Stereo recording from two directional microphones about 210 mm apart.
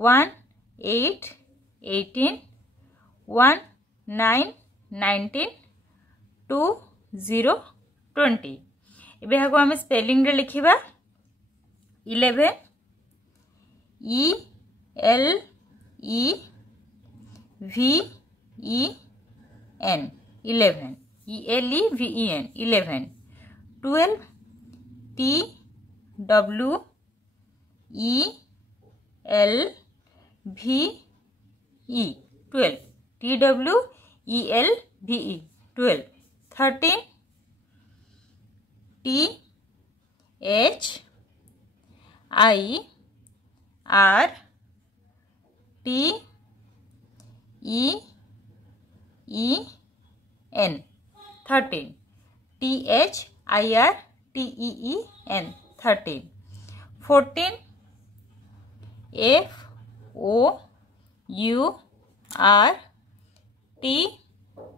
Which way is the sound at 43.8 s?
10° left (ahead or behind).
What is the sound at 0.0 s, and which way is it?
A woman's voice, 10° left (ahead or behind).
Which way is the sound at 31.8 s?
15° left (ahead or behind).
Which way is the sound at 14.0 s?
15° left (ahead or behind).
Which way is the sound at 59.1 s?
20° left (ahead or behind).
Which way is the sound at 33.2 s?
10° left (ahead or behind).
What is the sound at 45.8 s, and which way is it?
Speech, 15° left (ahead or behind).